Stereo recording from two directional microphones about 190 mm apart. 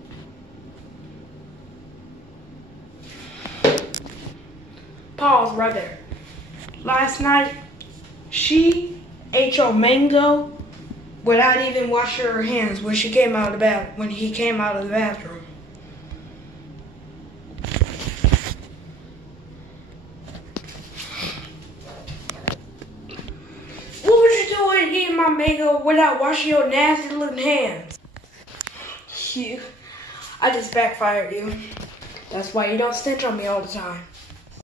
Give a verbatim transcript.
Pause right there. Last night, she ate your mango without even washing her hands when she came out of the bath when he came out of the bathroom. What was you doing eating my mango without washing your nasty little hands? You, I just backfired you. That's why you don't snitch on me all the time.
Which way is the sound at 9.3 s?
20° left (ahead or behind).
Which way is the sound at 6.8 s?
10° left (ahead or behind).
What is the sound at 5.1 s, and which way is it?
A woman's voice, 5° left (ahead or behind).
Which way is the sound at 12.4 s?
5° left (ahead or behind).